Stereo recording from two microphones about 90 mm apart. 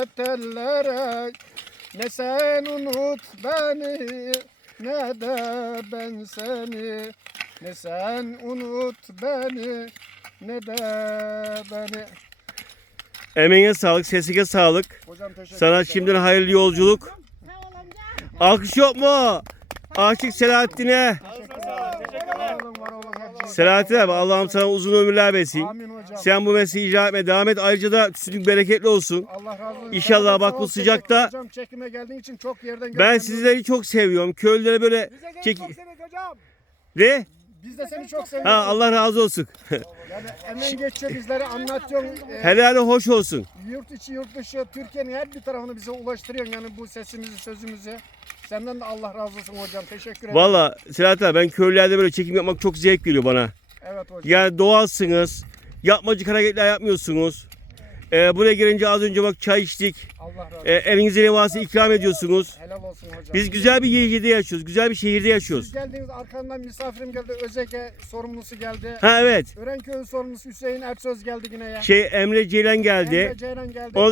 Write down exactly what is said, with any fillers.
tellerek, ne sen unut beni, ne de ben seni. Ne sen unut beni, ne de beni. Emeğine sağlık, sesine sağlık. Hocam, sana şimdiden hayırlı yolculuk. Alkış yok mu? Aşık Selahattin'e. Selahattin abi, Allah'ım sana uzun ömürler versin. Sen bu mesleği icra etmeye devam et. Ayrıca da sütün bereketli olsun. Allah razı olsun. İnşallah bak bu sıcakta. Hocam, çekime geldiğin için çok yerden ben sizleri çok seviyorum. Köylülere böyle çek. Ne? Biz de seni çok seviyoruz. Ha, Allah razı olsun. Yani emeğin geçiyor, bizlere anlatıyorsun. E, Helali hoş olsun. Yurt içi, yurt dışı, Türkiye'nin her bir tarafını bize ulaştırıyorsun. Yani bu sesimizi, sözümüzü. Senden de Allah razı olsun hocam. Teşekkür ederim. Valla Selahattin abi, ben köylerde böyle çekim yapmak çok zevk geliyor bana. Evet hocam. Yani doğalsınız. Yapmacık hareketler yapmıyorsunuz. Ee, buraya gelince az önce bak çay içtik. Allah razı olsun. Ee, elinize ne varsa ikram ediyorsunuz. Helal olsun hocam. Biz güzel bir yerde yaşıyoruz. Güzel bir şehirde yaşıyoruz. Siz geldiğiniz arkamdan misafirim geldi. Özege sorumlusu geldi. Ha evet. Örenköy'ün sorumlusu Hüseyin Ertsöz geldi yine ya. Şey Emre Ceylan geldi. Emre Ceylan geldi. O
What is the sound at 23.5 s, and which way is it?
Speech, 35° left (ahead or behind).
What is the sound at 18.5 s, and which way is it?
Speech, 35° left (ahead or behind).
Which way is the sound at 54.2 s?
30° left (ahead or behind).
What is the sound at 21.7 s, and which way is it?
Run, 10° right (ahead or behind).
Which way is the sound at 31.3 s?
20° left (ahead or behind).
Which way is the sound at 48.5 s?
20° left (ahead or behind).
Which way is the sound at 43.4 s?
20° left (ahead or behind).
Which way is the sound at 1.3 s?
30° right (ahead or behind).